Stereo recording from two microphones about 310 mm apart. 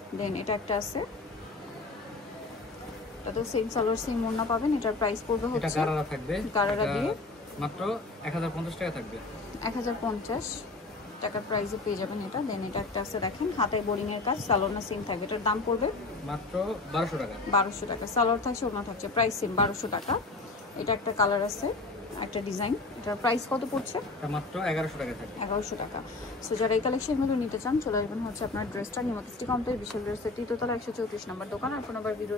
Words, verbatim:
দেন এটা একটা আছে, এটা সেম সালোয়ার সেম ওড়না পাবেন। এটার প্রাইস পড়বে হচ্ছে, এটা গারারা থাকবে, গারারা দিয়ে মাত্র এক হাজার পঞ্চাশ টাকা থাকবে, এক হাজার পঞ্চাশ টাকার প্রাইসে পেয়ে যাবেন এটা। দেন এটা একটা আছে দেখেন, হাতায় বোরিং এর কাজ, সালোয়ার সেম থাকবে, এটার দাম পড়বে মাত্র বারোশো টাকা, বারোশো টাকা। সালোয়ার থাকছে, ওড়না থাকছে, প্রাইস সেম বারোশো টাকা। এটা একটা কালার আছে, একটা ডিজাইন, এটার প্রাইস কত পড়ছে? এটা মাত্র এগারোশো টাকা থাকবে, এগারোশো টাকা। সো যারা এই কালেকশনগুলো নিতে চান চলে আসবেন হচ্ছে আপনার ড্রেসটা নিমাকিস্টি কমপ্লেক্স বিশাল ড্রেসের তৃতীয়তলা একশো চৌত্রিশ নম্বর দোকান। আর ফোন নাম্বার ভিডিও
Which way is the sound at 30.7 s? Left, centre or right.
Centre.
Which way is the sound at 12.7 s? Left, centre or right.
Centre.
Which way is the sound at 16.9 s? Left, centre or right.
Centre.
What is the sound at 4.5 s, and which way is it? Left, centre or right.
A woman's voice, centre.